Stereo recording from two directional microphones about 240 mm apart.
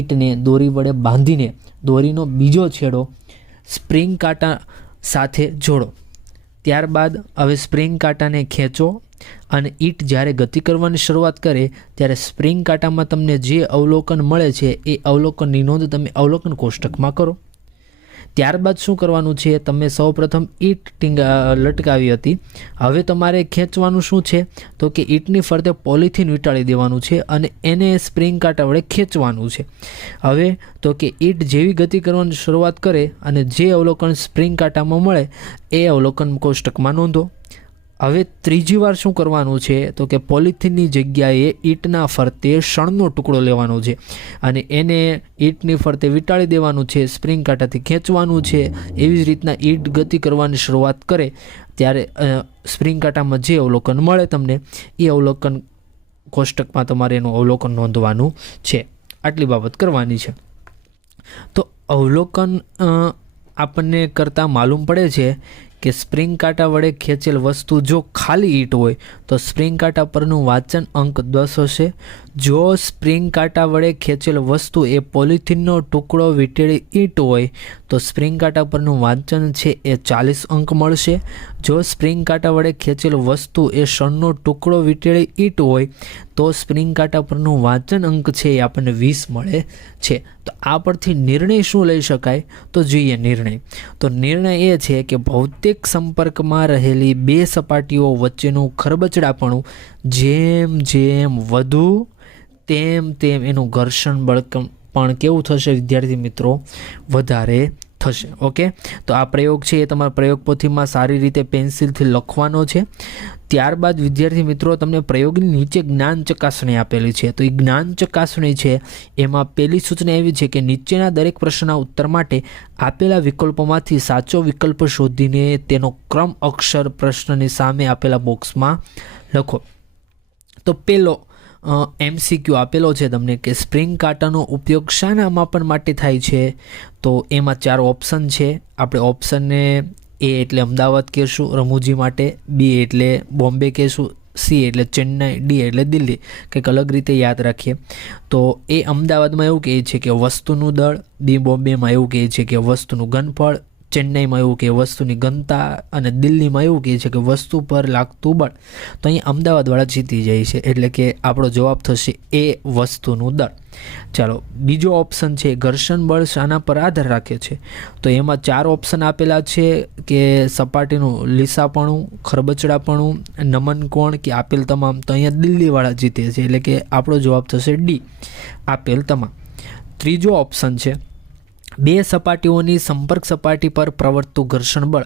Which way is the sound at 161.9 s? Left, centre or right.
Right.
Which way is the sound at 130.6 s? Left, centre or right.
Right.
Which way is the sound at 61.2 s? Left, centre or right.
Right.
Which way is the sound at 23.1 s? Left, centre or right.
Right.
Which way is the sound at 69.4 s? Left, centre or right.
Right.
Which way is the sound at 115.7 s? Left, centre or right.
Right.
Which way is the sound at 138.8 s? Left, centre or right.
Right.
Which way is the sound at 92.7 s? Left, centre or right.
Right.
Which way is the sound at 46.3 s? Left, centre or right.
Right.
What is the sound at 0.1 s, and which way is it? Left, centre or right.
Speech, centre.